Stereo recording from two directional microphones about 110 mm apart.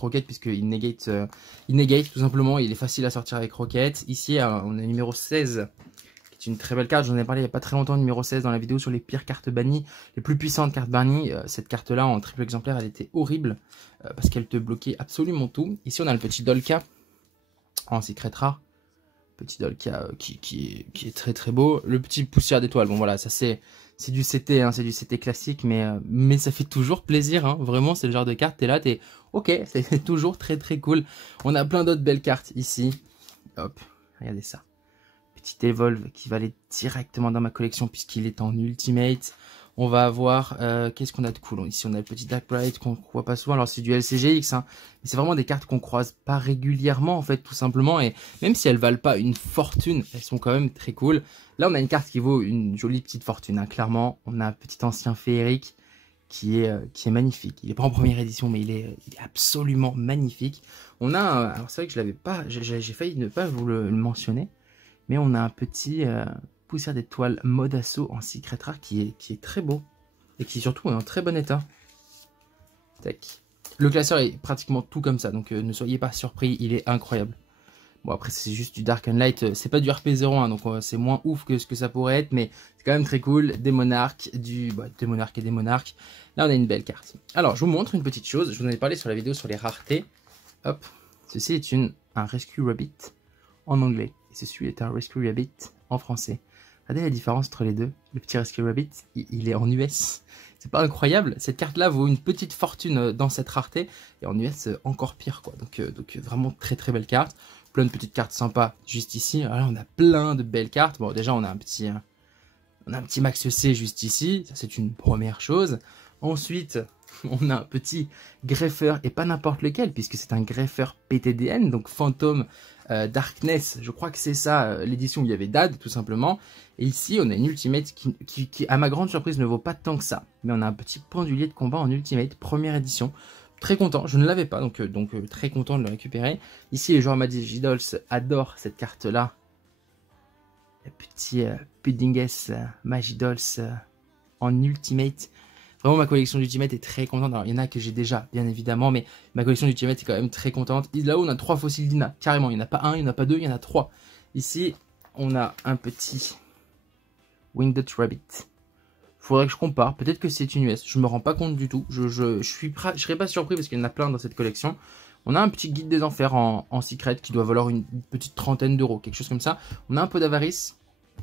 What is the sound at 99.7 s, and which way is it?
Speech, 45° right (ahead or behind).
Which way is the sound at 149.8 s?
50° right (ahead or behind).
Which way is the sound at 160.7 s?
45° right (ahead or behind).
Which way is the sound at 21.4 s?
90° right.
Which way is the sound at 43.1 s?
30° right (ahead or behind).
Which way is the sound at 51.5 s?
25° right (ahead or behind).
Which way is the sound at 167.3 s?
40° right (ahead or behind).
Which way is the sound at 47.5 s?
50° right (ahead or behind).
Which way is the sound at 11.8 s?
50° right (ahead or behind).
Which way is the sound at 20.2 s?
60° right (ahead or behind).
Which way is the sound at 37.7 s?
45° right (ahead or behind).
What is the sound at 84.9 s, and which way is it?
Speech, 40° right (ahead or behind).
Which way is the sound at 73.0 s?
30° right (ahead or behind).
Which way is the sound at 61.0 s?
25° right (ahead or behind).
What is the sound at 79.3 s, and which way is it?
Speech, 55° right (ahead or behind).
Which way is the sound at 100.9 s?
50° right (ahead or behind).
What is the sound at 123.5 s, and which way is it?
Speech, 15° right (ahead or behind).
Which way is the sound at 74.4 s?
30° right (ahead or behind).